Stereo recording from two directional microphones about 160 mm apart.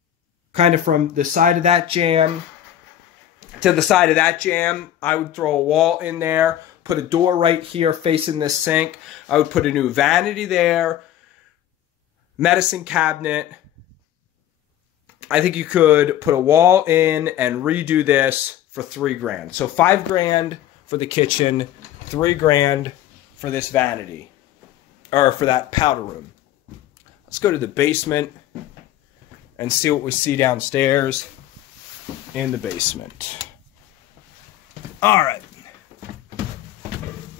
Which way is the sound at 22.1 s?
20° left (ahead or behind).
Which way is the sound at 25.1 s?
25° left (ahead or behind).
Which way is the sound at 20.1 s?
25° left (ahead or behind).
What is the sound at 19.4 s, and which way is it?
Speech, 10° left (ahead or behind).